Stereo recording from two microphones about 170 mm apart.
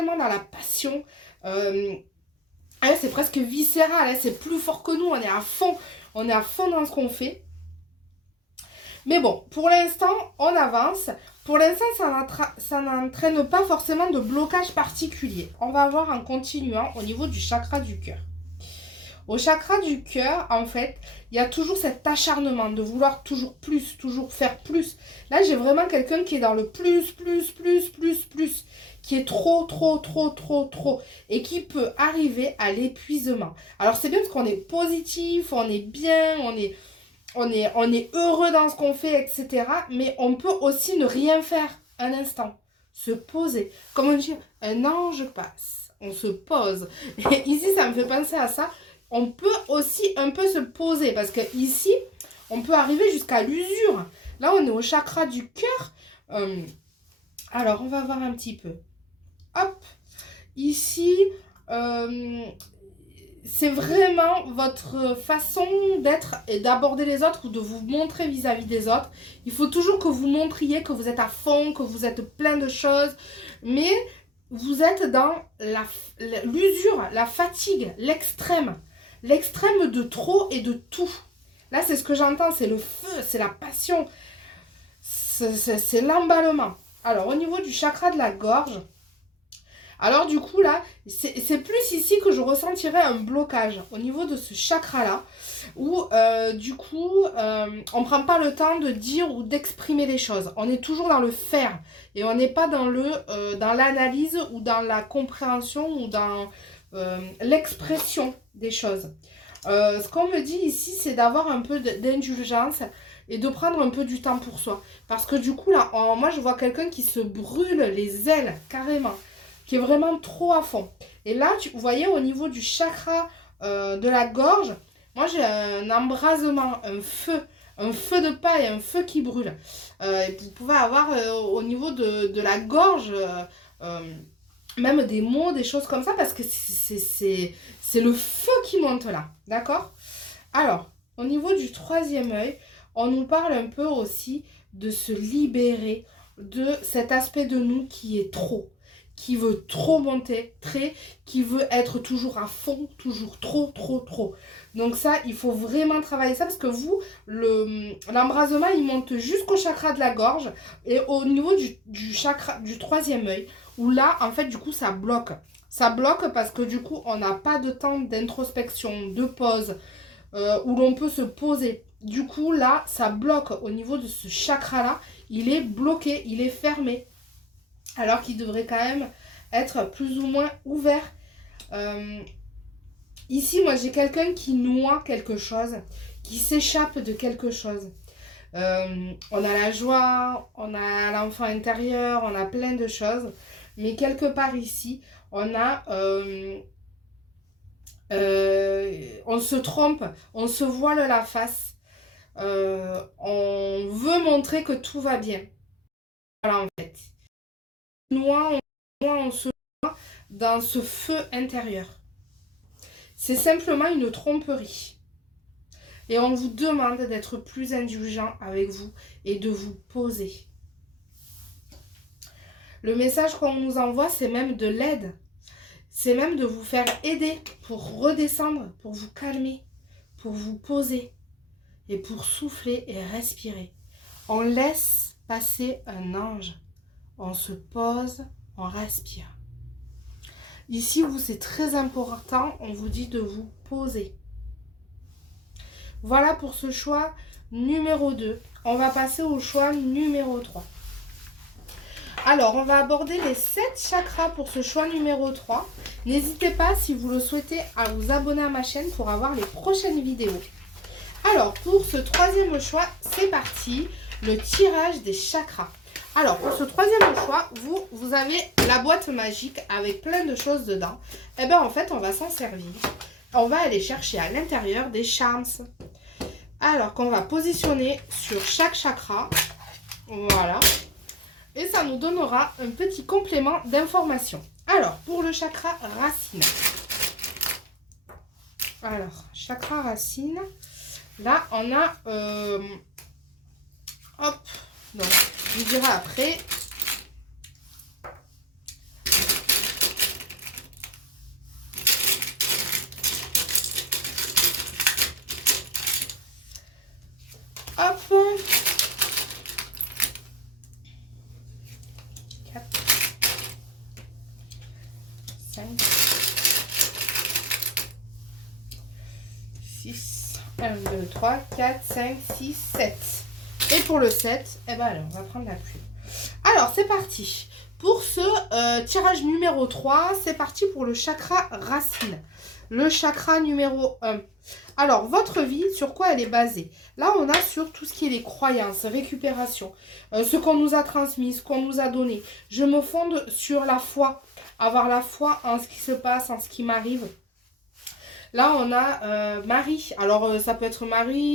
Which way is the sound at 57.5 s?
30° left (ahead or behind).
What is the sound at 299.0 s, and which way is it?
Typewriter, 15° right (ahead or behind).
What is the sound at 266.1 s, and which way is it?
Speech, 25° left (ahead or behind).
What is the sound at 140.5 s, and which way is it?
A woman's voice, 30° left (ahead or behind).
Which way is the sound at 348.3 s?
35° left (ahead or behind).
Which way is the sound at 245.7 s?
30° left (ahead or behind).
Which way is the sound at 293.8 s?
30° left (ahead or behind).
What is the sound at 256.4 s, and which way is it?
Speech, 30° left (ahead or behind).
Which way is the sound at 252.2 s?
40° left (ahead or behind).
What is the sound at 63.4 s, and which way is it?
A woman's voice, 30° left (ahead or behind).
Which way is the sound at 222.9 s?
35° left (ahead or behind).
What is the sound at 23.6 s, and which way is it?
A woman's voice, 30° left (ahead or behind).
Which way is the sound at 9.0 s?
30° left (ahead or behind).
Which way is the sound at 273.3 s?
45° left (ahead or behind).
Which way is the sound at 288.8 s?
25° left (ahead or behind).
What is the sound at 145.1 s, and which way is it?
Speech, 35° left (ahead or behind).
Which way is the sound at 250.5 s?
30° left (ahead or behind).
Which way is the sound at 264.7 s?
40° left (ahead or behind).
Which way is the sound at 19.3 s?
30° left (ahead or behind).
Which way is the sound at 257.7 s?
30° left (ahead or behind).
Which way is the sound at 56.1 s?
30° left (ahead or behind).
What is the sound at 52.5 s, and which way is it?
A woman's voice, 35° left (ahead or behind).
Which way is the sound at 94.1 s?
30° left (ahead or behind).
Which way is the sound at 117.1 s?
40° left (ahead or behind).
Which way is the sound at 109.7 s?
35° left (ahead or behind).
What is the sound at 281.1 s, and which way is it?
A woman's voice, 30° left (ahead or behind).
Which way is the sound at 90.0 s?
30° left (ahead or behind).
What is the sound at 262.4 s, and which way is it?
Speech, 40° left (ahead or behind).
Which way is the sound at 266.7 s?
10° left (ahead or behind).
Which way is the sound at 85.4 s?
25° left (ahead or behind).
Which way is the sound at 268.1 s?
30° left (ahead or behind).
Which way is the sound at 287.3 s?
15° right (ahead or behind).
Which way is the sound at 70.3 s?
35° left (ahead or behind).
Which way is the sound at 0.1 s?
30° left (ahead or behind).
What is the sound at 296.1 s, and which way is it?
Speech, 25° left (ahead or behind).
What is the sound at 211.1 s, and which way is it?
Speech, 35° left (ahead or behind).